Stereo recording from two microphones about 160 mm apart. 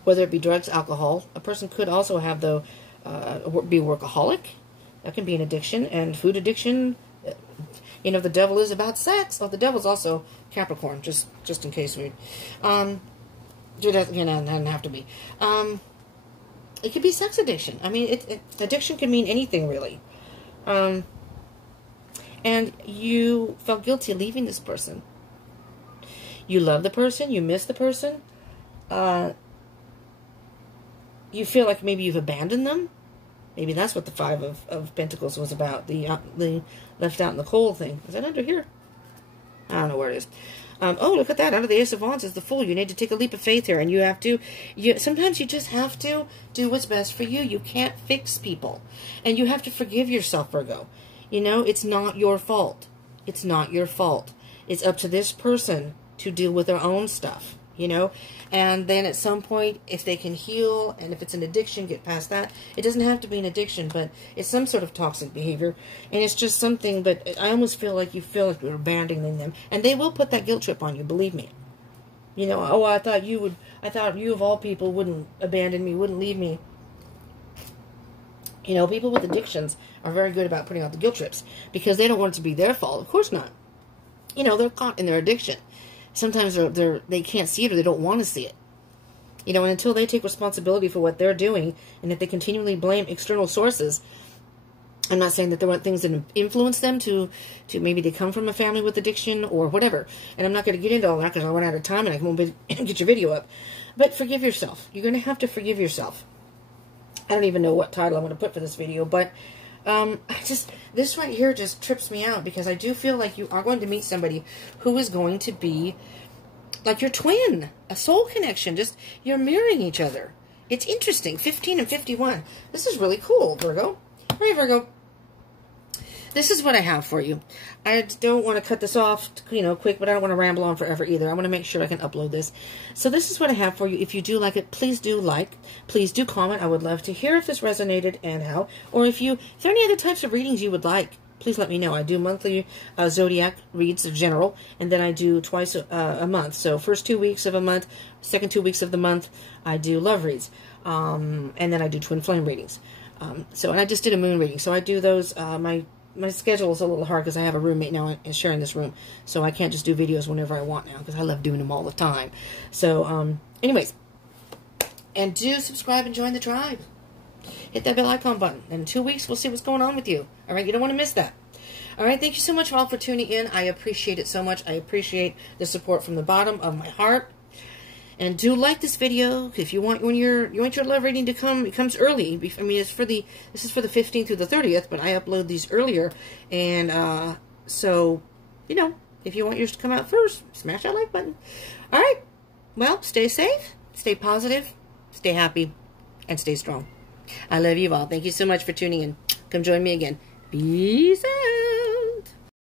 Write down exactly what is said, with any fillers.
whether it be drugs, alcohol. A person could also have, though, uh, be a workaholic. That can be an addiction. And food addiction, you know, the devil is about sex. Oh, the devil's also Capricorn, just just in case we... Um, you know, it doesn't have to be. Um, it could be sex addiction. I mean, it, it, addiction can mean anything, really. Um, and you felt guilty leaving this person. You love the person. You miss the person. Uh, you feel like maybe you've abandoned them. Maybe that's what the Five of, of Pentacles was about. The, uh, the left out in the cold thing. Is that under here? I don't know where it is. Um, oh, look at that. Under the Ace of Wands is the Fool. You need to take a leap of faith here. And you have to, you sometimes you just have to do what's best for you. You can't fix people. And you have to forgive yourself, Virgo. You know, it's not your fault. It's not your fault. It's up to this person to deal with their own stuff, you know. And then at some point, if they can heal, and if it's an addiction, get past that. It doesn't have to be an addiction, but it's some sort of toxic behavior. And it's just something, but I almost feel like you feel like you're abandoning them. And they will put that guilt trip on you, believe me. You know, oh, I thought you would, I thought you of all people wouldn't abandon me, wouldn't leave me. You know, people with addictions are very good about putting out the guilt trips because they don't want it to be their fault. Of course not. You know, they're caught in their addiction. Sometimes they're, they're, they can't see it or they don't want to see it. You know, and until they take responsibility for what they're doing, and if they continually blame external sources, I'm not saying that there weren't things that influence them to, to maybe they come from a family with addiction or whatever. And I'm not going to get into all that because I run out of time and I won't be, get your video up. But forgive yourself. You're going to have to forgive yourself. I don't even know what title I'm going to put for this video, but um, I just, this right here just trips me out because I do feel like you are going to meet somebody who is going to be like your twin, a soul connection, just you're mirroring each other. It's interesting, fifteen and fifty-one. This is really cool, Virgo. All right, Virgo. This is what I have for you. I don't want to cut this off, you know, quick, but I don't want to ramble on forever either. I want to make sure I can upload this. So this is what I have for you. If you do like it, please do like. Please do comment. I would love to hear if this resonated and how. Or if you, if there are any other types of readings you would like, please let me know. I do monthly uh, zodiac reads of general, and then I do twice a, uh, a month. So first two weeks of a month, second two weeks of the month, I do love reads. Um, and then I do twin flame readings. Um, so, and I just did a moon reading. So I do those, uh, my... My schedule is a little hard because I have a roommate now and sharing this room. So I can't just do videos whenever I want now because I love doing them all the time. So, um, anyways. And do subscribe and join the tribe. Hit that bell icon button. In two weeks, we'll see what's going on with you. All right? You don't want to miss that. All right? Thank you so much all for tuning in. I appreciate it so much. I appreciate the support from the bottom of my heart. And do like this video if you want when you're you want your love reading to come. It comes early. I mean, it's for the this is for the fifteenth through the thirtieth, but I upload these earlier, and uh, so you know if you want yours to come out first, smash that like button. All right. Well, stay safe, stay positive, stay happy, and stay strong. I love you all. Thank you so much for tuning in. Come join me again. Peace out.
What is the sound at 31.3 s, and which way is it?
Speech, 50° left (ahead or behind).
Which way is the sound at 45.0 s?
60° left (ahead or behind).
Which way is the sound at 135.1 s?
50° left (ahead or behind).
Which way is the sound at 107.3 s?
40° left (ahead or behind).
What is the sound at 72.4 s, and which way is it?
Speech, 40° left (ahead or behind).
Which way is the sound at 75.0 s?
55° left (ahead or behind).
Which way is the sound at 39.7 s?
55° left (ahead or behind).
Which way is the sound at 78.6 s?
40° left (ahead or behind).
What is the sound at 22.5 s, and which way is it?
Speech, 50° left (ahead or behind).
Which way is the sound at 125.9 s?
70° left (ahead or behind).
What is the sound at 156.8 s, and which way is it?
Speech, 40° left (ahead or behind).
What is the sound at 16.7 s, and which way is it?
Speech, 60° left (ahead or behind).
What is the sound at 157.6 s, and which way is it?
Speech, 50° left (ahead or behind).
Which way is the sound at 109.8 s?
45° left (ahead or behind).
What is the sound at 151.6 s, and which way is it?
Speech, 45° left (ahead or behind).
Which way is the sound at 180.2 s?
60° left (ahead or behind).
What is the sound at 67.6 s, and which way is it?
Speech, 40° left (ahead or behind).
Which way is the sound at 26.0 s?
50° left (ahead or behind).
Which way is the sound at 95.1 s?
45° left (ahead or behind).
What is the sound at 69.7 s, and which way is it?
Speech, 55° left (ahead or behind).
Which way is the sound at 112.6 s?
50° left (ahead or behind).